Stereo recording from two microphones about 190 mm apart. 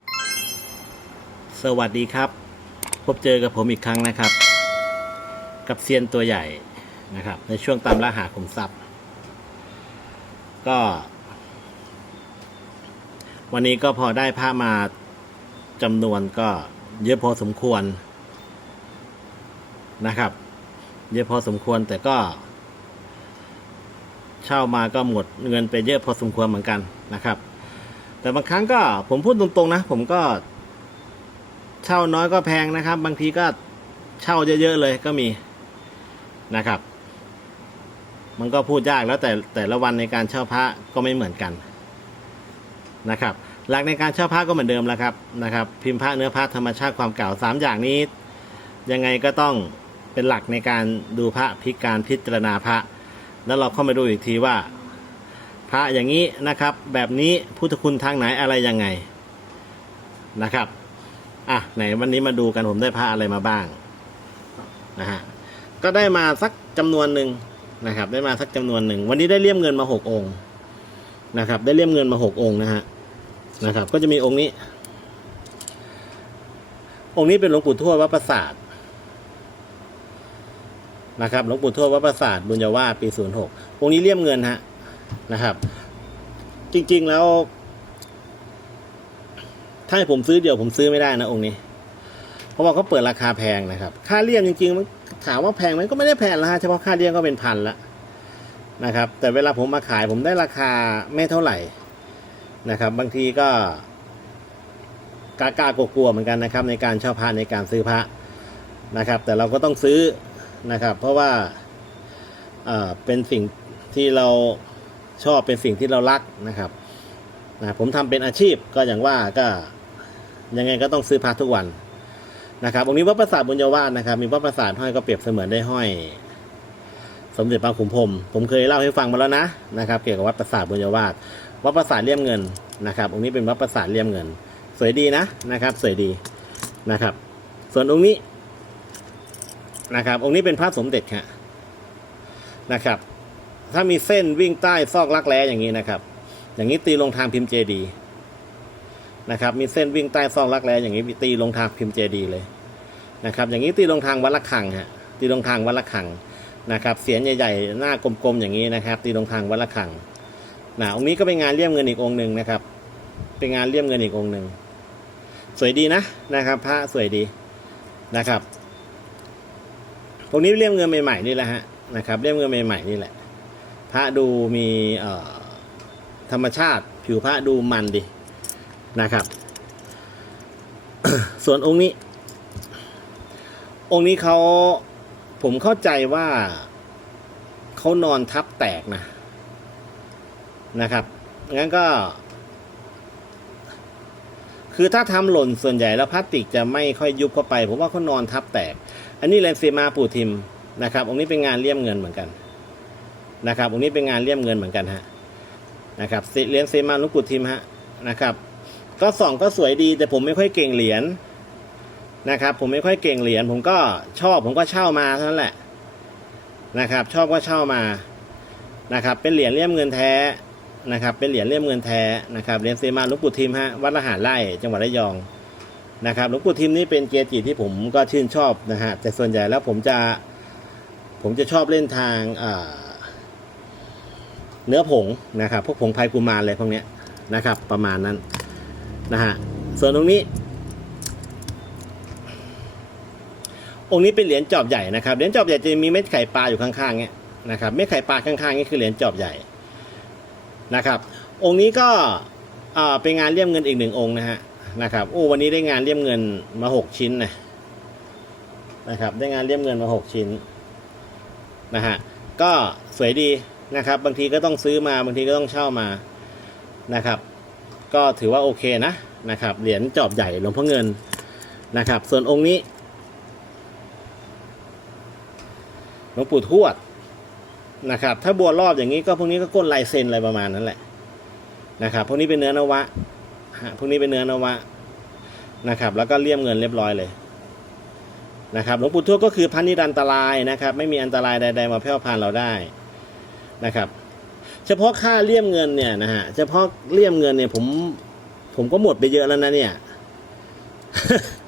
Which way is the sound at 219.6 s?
15° left (ahead or behind).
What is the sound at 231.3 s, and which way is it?
Speech, 20° left (ahead or behind).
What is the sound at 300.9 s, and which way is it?
Speech, 15° left (ahead or behind).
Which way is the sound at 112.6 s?
25° left (ahead or behind).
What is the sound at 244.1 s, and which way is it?
Speech, 10° left (ahead or behind).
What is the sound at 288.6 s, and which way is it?
Speech, 15° left (ahead or behind).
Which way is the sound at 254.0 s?
15° left (ahead or behind).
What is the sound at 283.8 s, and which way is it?
Speech, 45° right (ahead or behind).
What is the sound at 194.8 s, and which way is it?
Speech, 15° left (ahead or behind).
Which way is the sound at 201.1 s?
15° left (ahead or behind).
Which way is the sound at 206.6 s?
15° left (ahead or behind).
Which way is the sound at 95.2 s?
25° left (ahead or behind).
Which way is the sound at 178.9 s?
10° left (ahead or behind).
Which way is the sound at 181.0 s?
15° left (ahead or behind).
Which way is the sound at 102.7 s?
15° left (ahead or behind).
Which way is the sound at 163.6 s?
15° left (ahead or behind).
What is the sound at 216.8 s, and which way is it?
Speech, 15° left (ahead or behind).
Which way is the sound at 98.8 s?
10° left (ahead or behind).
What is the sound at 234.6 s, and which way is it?
Speech, 20° left (ahead or behind).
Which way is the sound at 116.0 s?
10° left (ahead or behind).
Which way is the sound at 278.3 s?
15° left (ahead or behind).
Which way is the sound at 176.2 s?
15° left (ahead or behind).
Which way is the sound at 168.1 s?
15° left (ahead or behind).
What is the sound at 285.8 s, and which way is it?
Speech, 15° left (ahead or behind).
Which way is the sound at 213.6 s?
15° left (ahead or behind).